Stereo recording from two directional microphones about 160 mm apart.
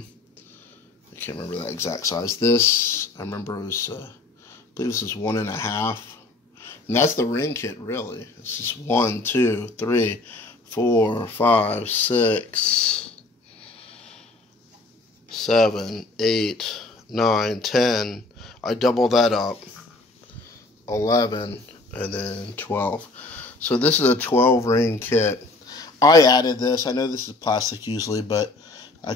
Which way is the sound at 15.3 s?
Centre (ahead or behind).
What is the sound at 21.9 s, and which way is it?
Speech, 10° left (ahead or behind).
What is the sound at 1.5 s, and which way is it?
Speech, 15° left (ahead or behind).